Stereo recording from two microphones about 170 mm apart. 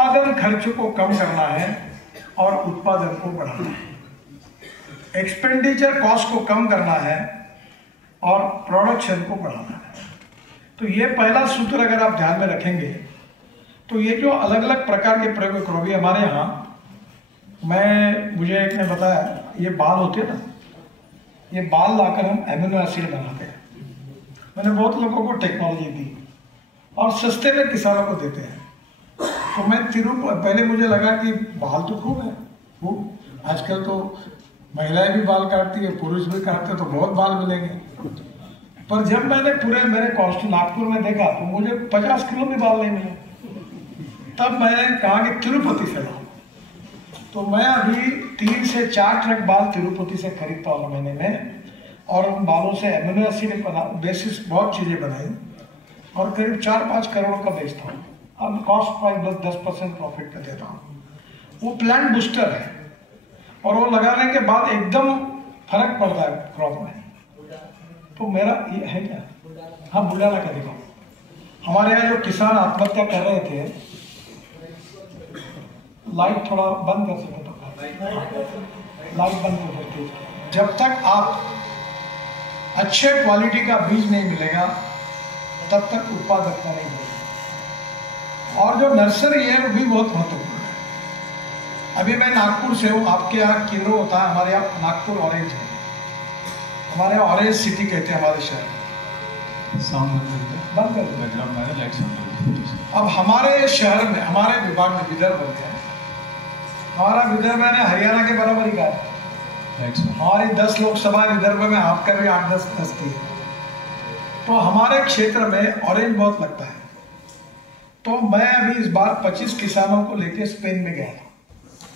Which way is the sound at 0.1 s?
40° right (ahead or behind).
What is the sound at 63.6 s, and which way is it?
A man's voice, 40° right (ahead or behind).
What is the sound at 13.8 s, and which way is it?
A man's voice, 40° right (ahead or behind).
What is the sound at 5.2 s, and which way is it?
A man's voice, 45° right (ahead or behind).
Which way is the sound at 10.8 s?
45° right (ahead or behind).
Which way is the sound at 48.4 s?
40° right (ahead or behind).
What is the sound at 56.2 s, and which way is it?
A man's voice, 40° right (ahead or behind).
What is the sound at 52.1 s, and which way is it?
A man's voice, 40° right (ahead or behind).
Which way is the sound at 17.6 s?
40° right (ahead or behind).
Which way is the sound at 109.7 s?
35° right (ahead or behind).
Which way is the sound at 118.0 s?
35° right (ahead or behind).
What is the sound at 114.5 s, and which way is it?
A man's voice, 35° right (ahead or behind).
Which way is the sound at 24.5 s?
40° right (ahead or behind).